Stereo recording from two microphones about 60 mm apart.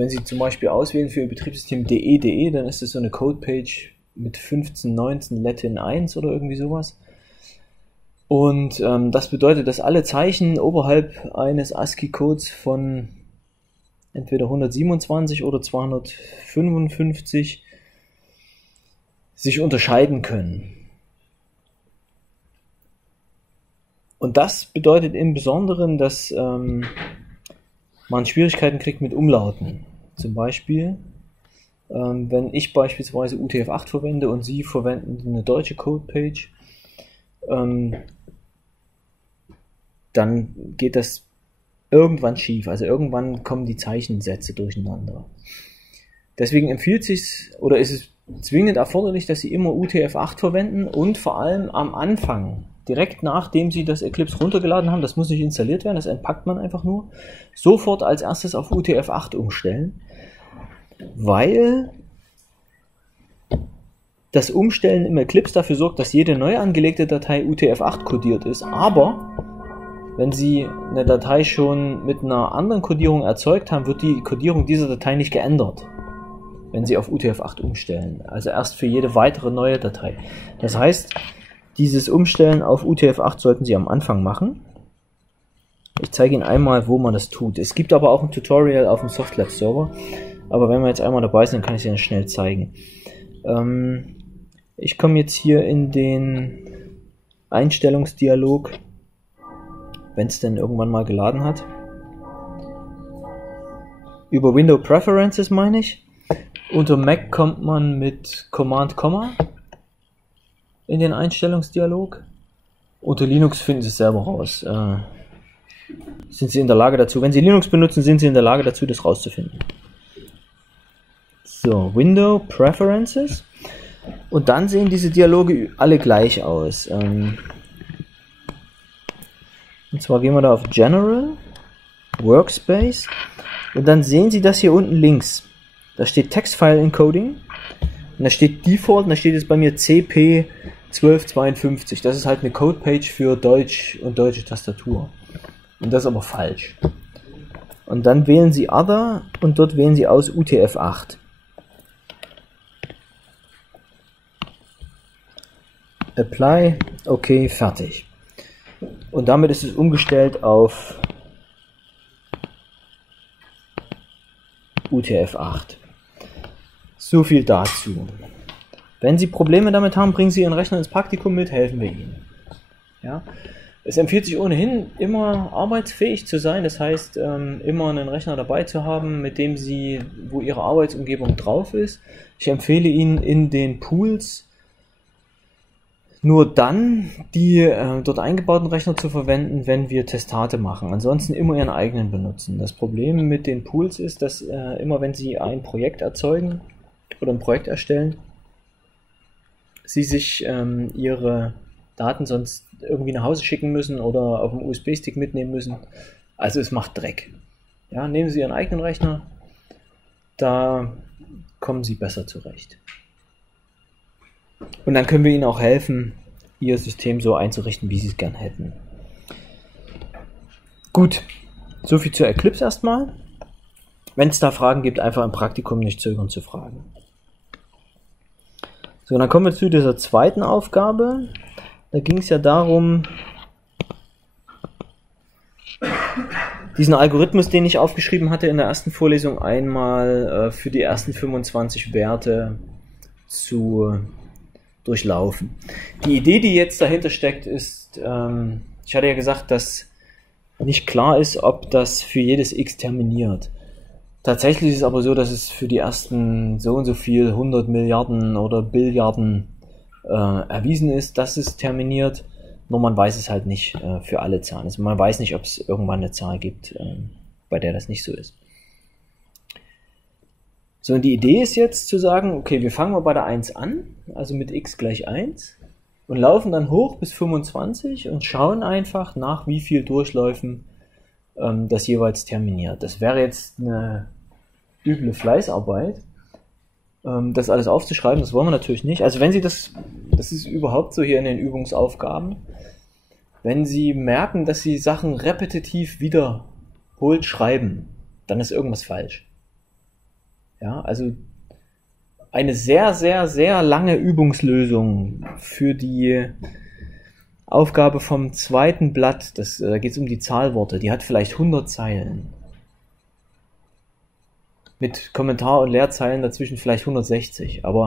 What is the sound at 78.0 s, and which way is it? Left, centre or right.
Speech, right.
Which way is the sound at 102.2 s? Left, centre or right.
Centre.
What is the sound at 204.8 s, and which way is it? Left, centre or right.
Speech, right.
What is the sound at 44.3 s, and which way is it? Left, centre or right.
Speech, right.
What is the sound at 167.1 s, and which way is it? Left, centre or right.
Speech, right.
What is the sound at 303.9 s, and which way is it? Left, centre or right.
Speech, right.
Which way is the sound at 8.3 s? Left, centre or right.
Right.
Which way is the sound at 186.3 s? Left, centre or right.
Right.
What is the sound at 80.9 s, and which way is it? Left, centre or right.
Speech, left.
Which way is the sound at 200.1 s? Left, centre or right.
Right.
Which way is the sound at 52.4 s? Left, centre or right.
Right.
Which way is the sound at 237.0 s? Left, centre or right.
Right.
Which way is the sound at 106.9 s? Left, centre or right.
Right.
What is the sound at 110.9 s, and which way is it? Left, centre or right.
Speech, right.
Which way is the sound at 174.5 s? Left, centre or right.
Right.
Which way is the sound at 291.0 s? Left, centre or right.
Right.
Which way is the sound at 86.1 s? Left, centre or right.
Right.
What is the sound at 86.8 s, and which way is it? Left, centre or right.
Speech, right.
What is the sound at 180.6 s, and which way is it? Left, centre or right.
Speech, right.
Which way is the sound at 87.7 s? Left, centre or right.
Right.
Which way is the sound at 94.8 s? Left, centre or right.
Right.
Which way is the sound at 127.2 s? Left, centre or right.
Left.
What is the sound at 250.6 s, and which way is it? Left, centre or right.
Speech, right.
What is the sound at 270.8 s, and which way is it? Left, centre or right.
Speech, right.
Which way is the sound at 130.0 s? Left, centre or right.
Right.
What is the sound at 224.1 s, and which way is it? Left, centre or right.
Speech, right.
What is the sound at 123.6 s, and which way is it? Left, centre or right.
Speech, right.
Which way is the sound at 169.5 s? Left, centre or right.
Right.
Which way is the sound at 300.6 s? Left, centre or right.
Right.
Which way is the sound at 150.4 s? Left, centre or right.
Right.